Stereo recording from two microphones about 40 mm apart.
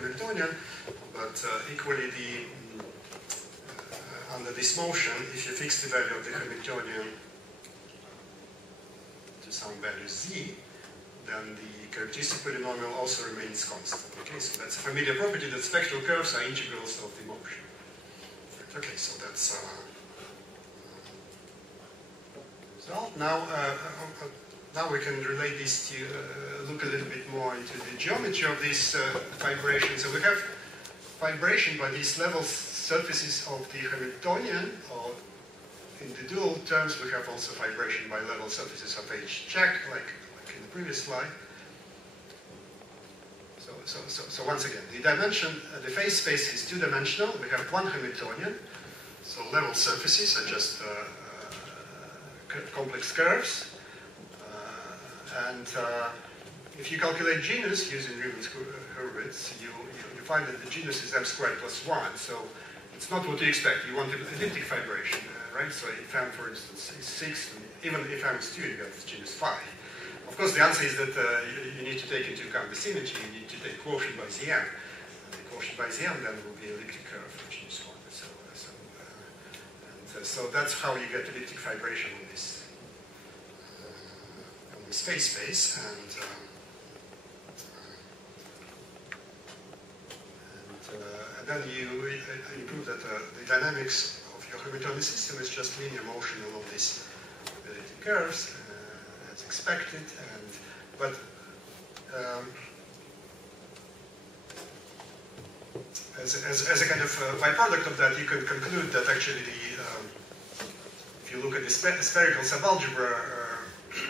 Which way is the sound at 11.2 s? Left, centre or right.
Centre.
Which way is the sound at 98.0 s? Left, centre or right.
Centre.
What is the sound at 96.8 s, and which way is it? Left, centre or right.
Speech, right.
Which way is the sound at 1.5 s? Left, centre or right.
Centre.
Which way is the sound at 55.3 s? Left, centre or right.
Centre.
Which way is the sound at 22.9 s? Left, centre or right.
Centre.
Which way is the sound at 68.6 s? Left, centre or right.
Centre.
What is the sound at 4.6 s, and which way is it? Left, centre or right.
A man's voice, centre.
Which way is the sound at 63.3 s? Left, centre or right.
Centre.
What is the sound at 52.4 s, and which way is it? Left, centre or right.
Speech, centre.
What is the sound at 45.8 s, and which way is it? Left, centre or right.
A man's voice, centre.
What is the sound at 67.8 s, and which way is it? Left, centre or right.
Speech, centre.